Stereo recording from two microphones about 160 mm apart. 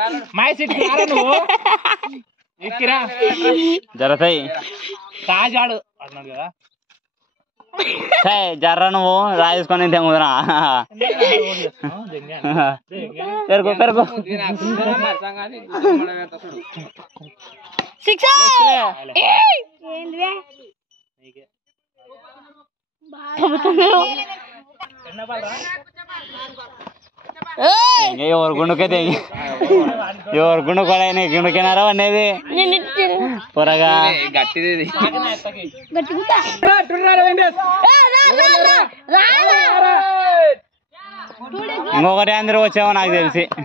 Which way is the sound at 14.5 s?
50° right (ahead or behind).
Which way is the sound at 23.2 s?
55° right (ahead or behind).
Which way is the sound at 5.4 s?
60° right (ahead or behind).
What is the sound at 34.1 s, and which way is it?
Speech, 90° right.